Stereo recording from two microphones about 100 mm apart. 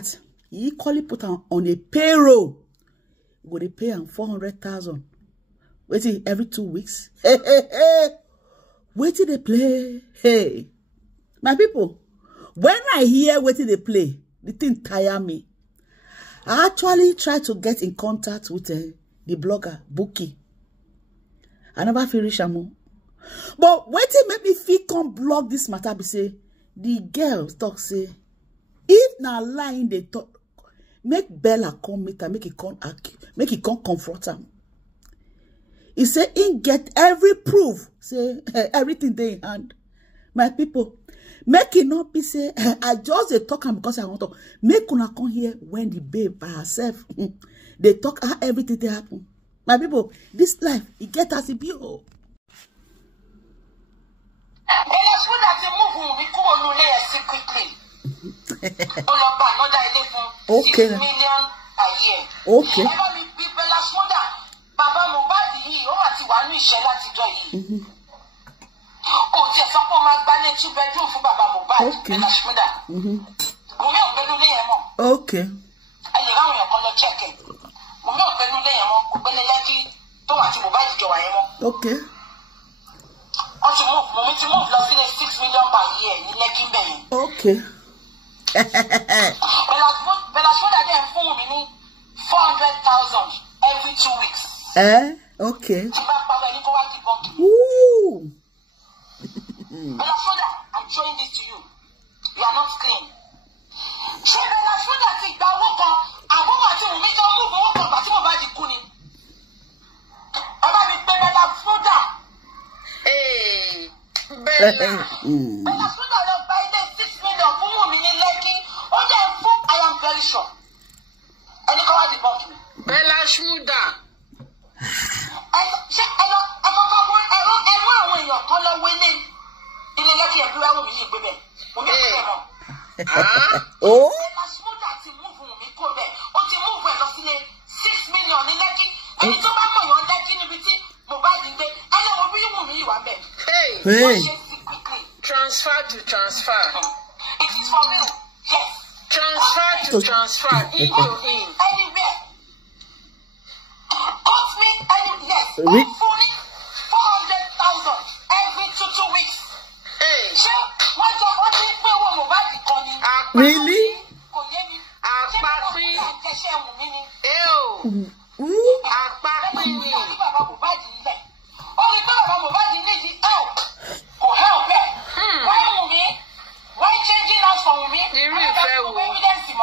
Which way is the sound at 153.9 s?
40° right (ahead or behind).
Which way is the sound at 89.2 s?
40° right (ahead or behind).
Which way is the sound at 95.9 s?
40° right (ahead or behind).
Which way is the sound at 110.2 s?
40° right (ahead or behind).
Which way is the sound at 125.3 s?
40° right (ahead or behind).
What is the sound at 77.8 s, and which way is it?
Speech, 45° right (ahead or behind).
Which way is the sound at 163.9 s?
40° right (ahead or behind).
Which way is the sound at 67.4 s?
40° right (ahead or behind).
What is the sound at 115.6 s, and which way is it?
Music, 40° right (ahead or behind).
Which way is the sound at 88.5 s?
25° left (ahead or behind).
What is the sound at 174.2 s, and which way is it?
Laughter, 40° right (ahead or behind).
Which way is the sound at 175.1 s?
40° right (ahead or behind).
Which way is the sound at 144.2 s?
40° right (ahead or behind).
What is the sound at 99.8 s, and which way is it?
Speech, 40° right (ahead or behind).